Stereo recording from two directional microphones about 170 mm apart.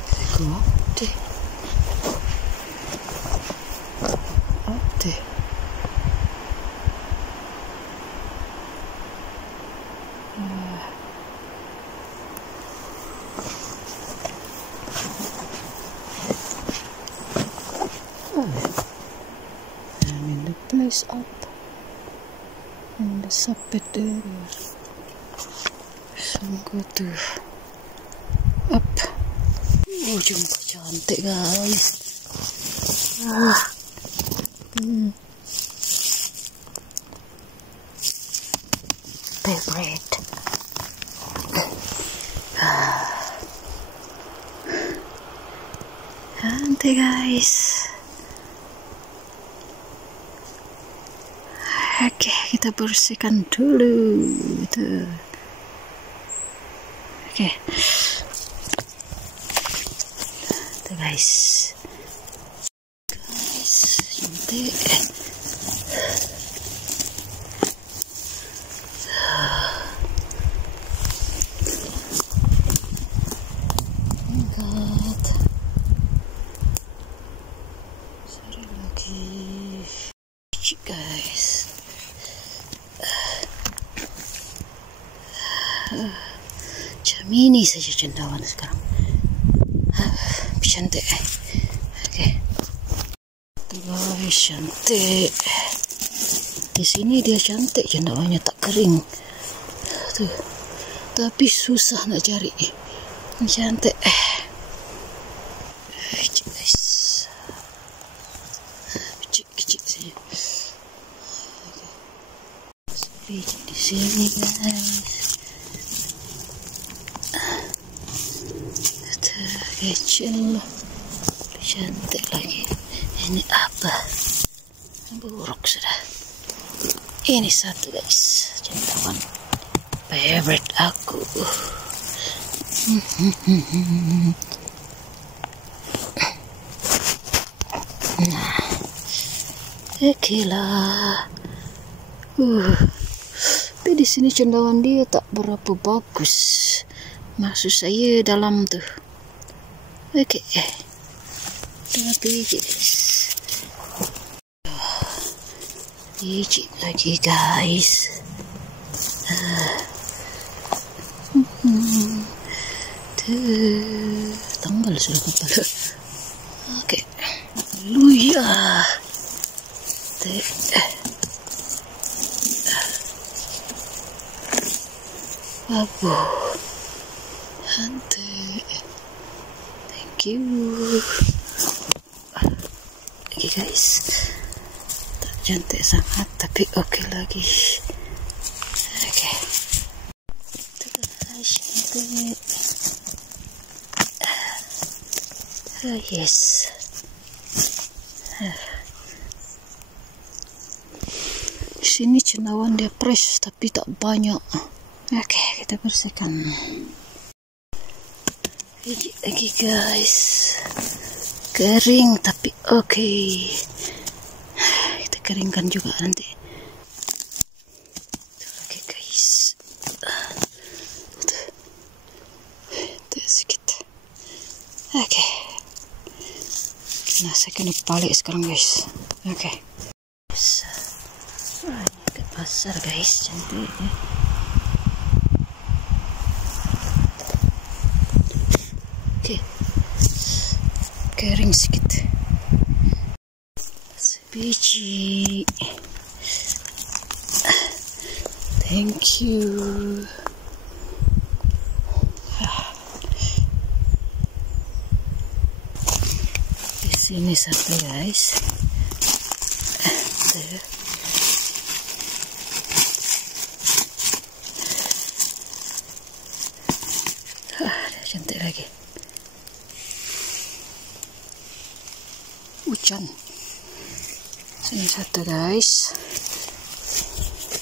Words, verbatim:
어때? 어때? 아. I'm in the place up in the Sapet area, so I'm going to up. Ujung ko cantik guys. Ah. Hmm. Favorite. Ah. Cantik guys. Oke, kita bersihkan dulu itu. Oke. Tuh guys. Guys, cantik. Ingat. Cari lagi. Guys. Jam ini saja cendawan sekarang. Cantik. Oke. Tuh guys, cantik. Di sini dia cantik, cendawannya tak kering. Tuh. Tapi susah nak cari. Cantik. Kecil guys. Kecil-kecil saja. Oke. Biji di sini guys. Kecil, cantik lagi. Ini apa? Buruk sudah. Ini satu guys, cendawan favorite aku. Nah, oke lah. Uh, tapi di sini cendawan dia tak berapa bagus. Maksud saya dalam tuh. Oke, okay. Tengah biji guys. Biji lagi guys. Uh. Hmm. Tuh, tanggal sudah kepala. Oke, okay. Haleluya. Tuh. Apa? Hantu. Thank you. Oke okay guys, tak cantik sangat tapi oke okay lagi. Oke, okay. Cantik. Oh yes. Di sini cendawan dia fresh tapi tak banyak. Oke, okay, kita bersihkan. Biji lagi guys, kering tapi oke, okay. Kita keringkan juga nanti. Oke okay, guys, itu sedikit. Oke, okay. Nah saya kena balik sekarang guys. Oke, okay. Nah, ini ke pasar guys, cantik ya. Kering sedikit. Sebiji. Thank you. Di sini satu guys. Ah, cantik lagi. Hujan. Sini satu guys.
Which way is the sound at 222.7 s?
10° left (ahead or behind).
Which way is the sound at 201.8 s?
5° left (ahead or behind).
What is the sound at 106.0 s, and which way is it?
Whispering, centre (ahead or behind).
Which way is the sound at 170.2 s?
15° left (ahead or behind).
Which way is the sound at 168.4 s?
25° left (ahead or behind).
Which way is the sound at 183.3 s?
10° left (ahead or behind).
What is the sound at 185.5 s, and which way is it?
Speech, 10° left (ahead or behind).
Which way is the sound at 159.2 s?
10° left (ahead or behind).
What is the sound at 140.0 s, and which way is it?
Speech, centre (ahead or behind).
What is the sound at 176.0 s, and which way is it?
Speech, 5° left (ahead or behind).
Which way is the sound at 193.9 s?
15° left (ahead or behind).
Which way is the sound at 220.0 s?
10° left (ahead or behind).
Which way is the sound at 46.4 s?
5° left (ahead or behind).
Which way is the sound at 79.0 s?
10° left (ahead or behind).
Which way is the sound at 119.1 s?
15° left (ahead or behind).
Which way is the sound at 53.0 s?
5° left (ahead or behind).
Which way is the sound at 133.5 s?
5° right (ahead or behind).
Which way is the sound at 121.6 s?
Centre (ahead or behind).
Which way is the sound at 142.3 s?
10° left (ahead or behind).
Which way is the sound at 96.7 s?
Centre (ahead or behind).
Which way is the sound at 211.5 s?
15° left (ahead or behind).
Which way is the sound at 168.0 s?
10° left (ahead or behind).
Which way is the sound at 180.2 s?
5° left (ahead or behind).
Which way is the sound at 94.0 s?
Centre (ahead or behind).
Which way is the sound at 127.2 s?
Centre (ahead or behind).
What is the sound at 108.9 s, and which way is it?
Whispering, 5° left (ahead or behind).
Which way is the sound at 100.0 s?
15° left (ahead or behind).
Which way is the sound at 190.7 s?
10° left (ahead or behind).